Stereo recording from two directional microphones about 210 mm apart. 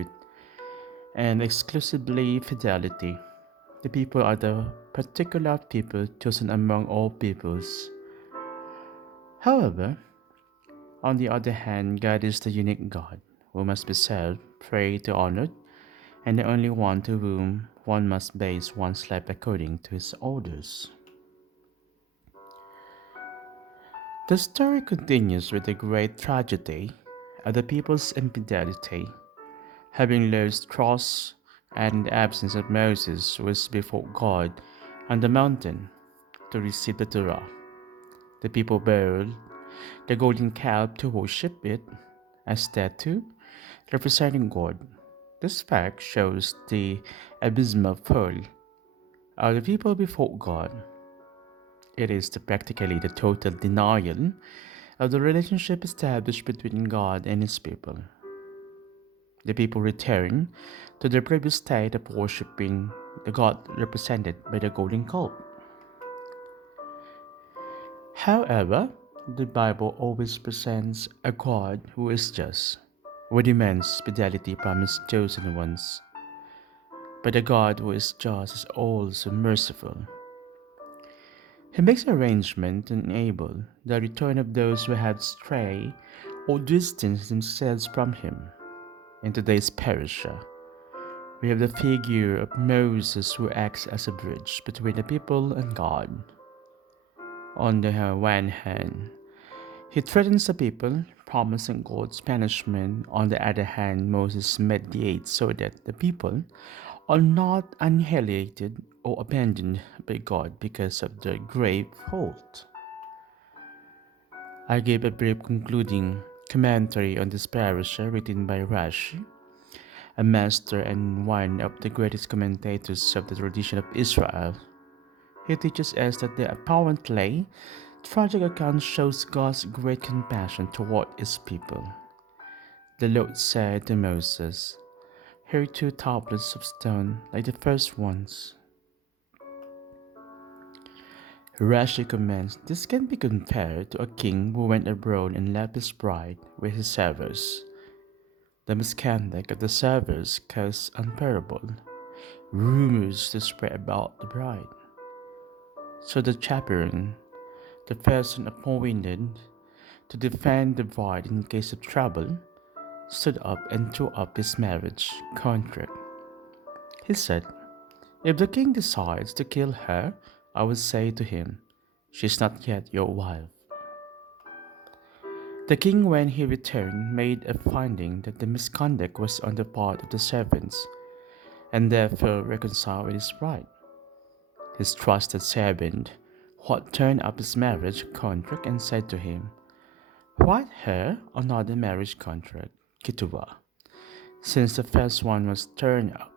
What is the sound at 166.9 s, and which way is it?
Speech, 35° right (ahead or behind).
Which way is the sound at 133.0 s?
35° right (ahead or behind).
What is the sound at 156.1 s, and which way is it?
Speech, 40° right (ahead or behind).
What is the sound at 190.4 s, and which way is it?
Speech, 35° right (ahead or behind).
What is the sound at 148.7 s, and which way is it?
Speech, 35° right (ahead or behind).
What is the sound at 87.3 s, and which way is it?
Speech, 30° right (ahead or behind).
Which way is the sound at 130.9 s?
35° right (ahead or behind).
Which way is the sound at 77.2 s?
40° right (ahead or behind).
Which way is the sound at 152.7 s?
35° right (ahead or behind).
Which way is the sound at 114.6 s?
40° right (ahead or behind).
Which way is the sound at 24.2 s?
35° right (ahead or behind).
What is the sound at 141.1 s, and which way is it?
Speech, 40° right (ahead or behind).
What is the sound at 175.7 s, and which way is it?
Speech, 40° right (ahead or behind).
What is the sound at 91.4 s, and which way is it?
Speech, 40° right (ahead or behind).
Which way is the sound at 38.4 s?
40° right (ahead or behind).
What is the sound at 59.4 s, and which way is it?
Speech, 40° right (ahead or behind).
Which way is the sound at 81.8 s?
35° right (ahead or behind).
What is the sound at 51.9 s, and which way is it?
Speech, 35° right (ahead or behind).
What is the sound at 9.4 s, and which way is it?
Speech, 40° right (ahead or behind).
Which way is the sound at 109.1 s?
35° right (ahead or behind).